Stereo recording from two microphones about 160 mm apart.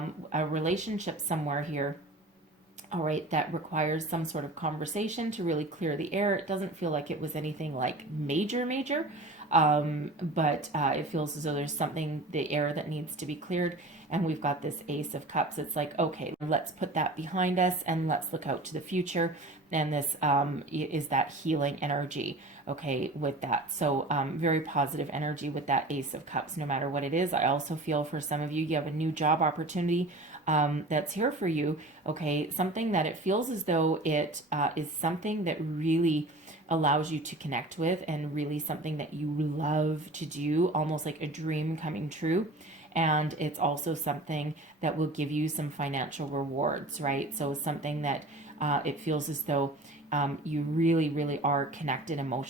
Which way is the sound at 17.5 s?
50° right (ahead or behind).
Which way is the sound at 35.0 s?
50° right (ahead or behind).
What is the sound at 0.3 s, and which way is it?
Speech, 50° right (ahead or behind).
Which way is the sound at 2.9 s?
45° right (ahead or behind).